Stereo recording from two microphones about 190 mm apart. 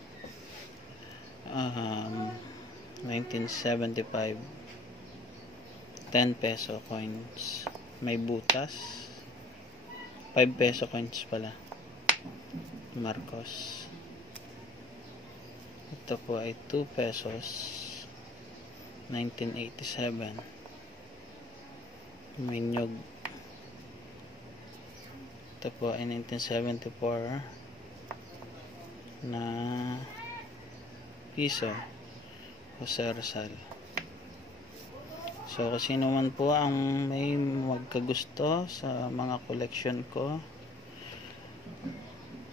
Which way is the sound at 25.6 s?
20° left (ahead or behind).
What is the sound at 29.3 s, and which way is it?
Speech, 20° left (ahead or behind).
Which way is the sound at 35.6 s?
20° left (ahead or behind).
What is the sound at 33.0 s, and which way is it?
Speech, 20° left (ahead or behind).